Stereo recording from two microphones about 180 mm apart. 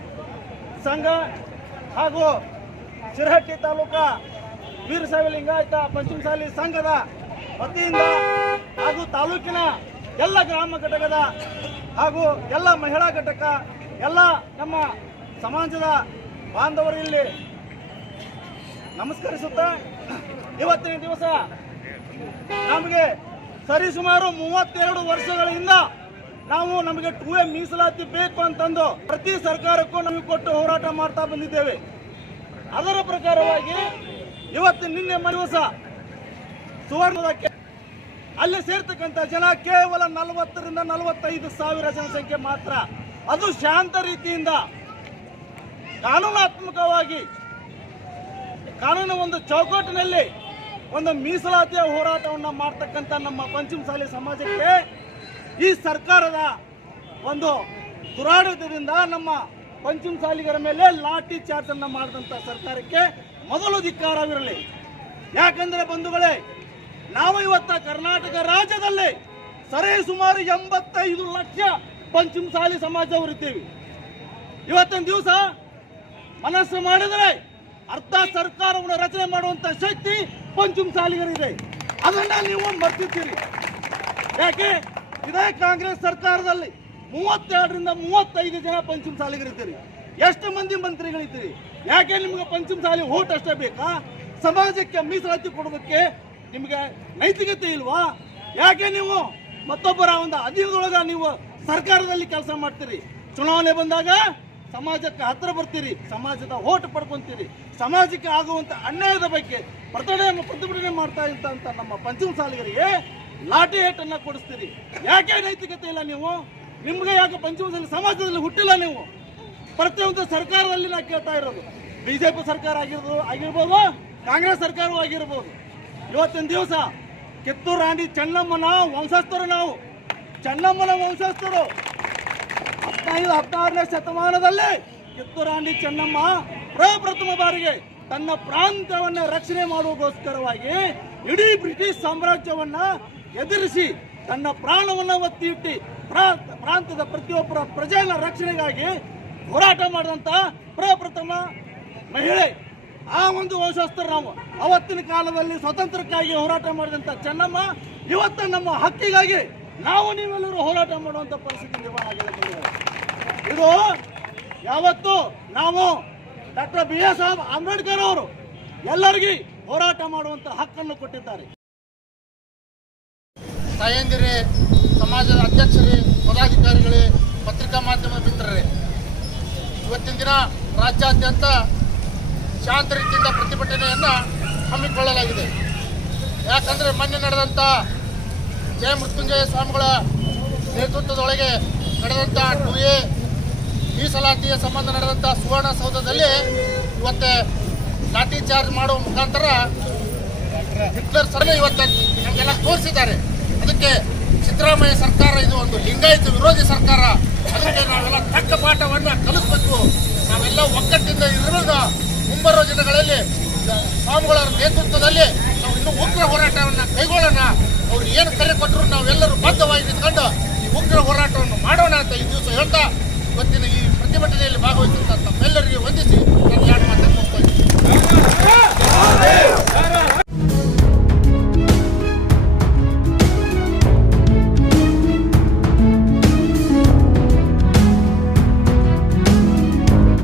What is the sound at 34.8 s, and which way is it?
A man's voice, 40° right (ahead or behind).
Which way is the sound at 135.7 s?
20° right (ahead or behind).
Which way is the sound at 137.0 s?
40° right (ahead or behind).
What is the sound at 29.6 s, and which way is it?
A man's voice, 40° right (ahead or behind).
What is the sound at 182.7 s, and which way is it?
Speech, centre (ahead or behind).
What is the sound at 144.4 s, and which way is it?
Speech, 40° right (ahead or behind).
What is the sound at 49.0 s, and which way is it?
A man's voice, 40° right (ahead or behind).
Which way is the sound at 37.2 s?
40° right (ahead or behind).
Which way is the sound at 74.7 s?
40° right (ahead or behind).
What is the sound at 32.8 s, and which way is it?
A man's voice, 40° right (ahead or behind).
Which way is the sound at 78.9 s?
40° right (ahead or behind).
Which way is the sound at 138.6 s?
20° right (ahead or behind).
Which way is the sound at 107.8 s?
35° right (ahead or behind).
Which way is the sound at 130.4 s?
40° right (ahead or behind).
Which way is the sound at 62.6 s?
40° right (ahead or behind).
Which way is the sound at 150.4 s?
40° right (ahead or behind).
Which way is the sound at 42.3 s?
20° right (ahead or behind).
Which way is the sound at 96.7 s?
40° right (ahead or behind).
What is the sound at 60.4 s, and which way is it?
A man's voice, 40° right (ahead or behind).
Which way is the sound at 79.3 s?
15° right (ahead or behind).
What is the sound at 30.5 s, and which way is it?
A man's voice, 20° right (ahead or behind).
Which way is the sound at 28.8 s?
20° right (ahead or behind).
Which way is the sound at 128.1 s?
40° right (ahead or behind).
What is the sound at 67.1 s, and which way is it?
A man's voice, 40° right (ahead or behind).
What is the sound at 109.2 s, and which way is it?
A man's voice, 40° right (ahead or behind).